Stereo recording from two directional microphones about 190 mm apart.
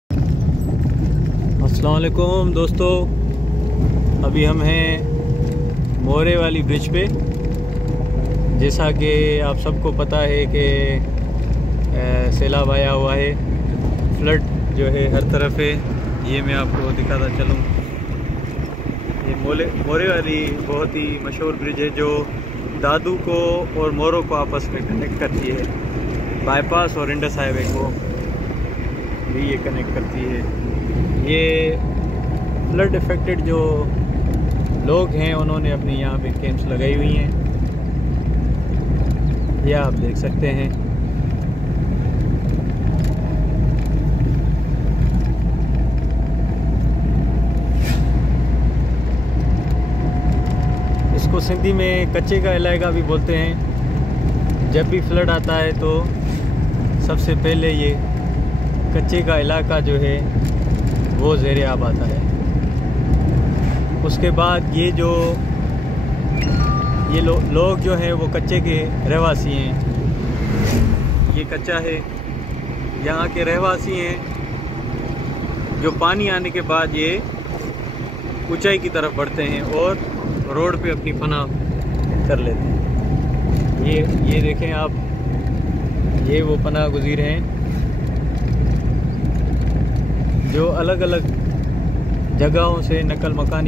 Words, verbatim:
अस्सलाम वालेकुम दोस्तों, अभी हम हैं मोरे वाली ब्रिज पे। जैसा कि आप सबको पता है कि सैलाब आया हुआ है, फ्लड जो है हर तरफ है। ये मैं आपको दिखाता चलूँ, ये मोले मोरे वाली बहुत ही मशहूर ब्रिज है जो दादू को और मोरो को आपस में कनेक्ट करती है। बाईपास और इंडस हाईवे को भी ये कनेक्ट करती है। ये फ्लड इफेक्टेड जो लोग हैं उन्होंने अपनी यहाँ पे कैंप्स लगाई हुई हैं, ये आप देख सकते हैं। इसको सिंधी में कच्चे का इलाका भी बोलते हैं। जब भी फ्लड आता है तो सबसे पहले ये कच्चे का इलाका जो है वो ज़ेरे आब आता है। उसके बाद ये जो ये लो, लोग जो हैं वो कच्चे के रहवासी हैं। ये कच्चा है, यहाँ के रहवासी हैं जो पानी आने के बाद ये ऊंचाई की तरफ बढ़ते हैं और रोड पे अपनी पनाह कर लेते हैं। ये ये देखें आप, ये वो पनाह गुज़ीर हैं जो अलग अलग जगहों से नकल मकानी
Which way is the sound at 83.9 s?
5° left (ahead or behind).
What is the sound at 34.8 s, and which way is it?
Speech, centre (ahead or behind).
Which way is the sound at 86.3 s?
5° right (ahead or behind).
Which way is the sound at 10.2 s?
55° left (ahead or behind).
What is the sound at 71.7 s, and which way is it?
Speech, 5° left (ahead or behind).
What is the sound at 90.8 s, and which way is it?
Speech, 5° right (ahead or behind).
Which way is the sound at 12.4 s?
10° left (ahead or behind).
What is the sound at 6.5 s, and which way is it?
Speech, 45° left (ahead or behind).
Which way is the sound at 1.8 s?
5° left (ahead or behind).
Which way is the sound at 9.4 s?
10° left (ahead or behind).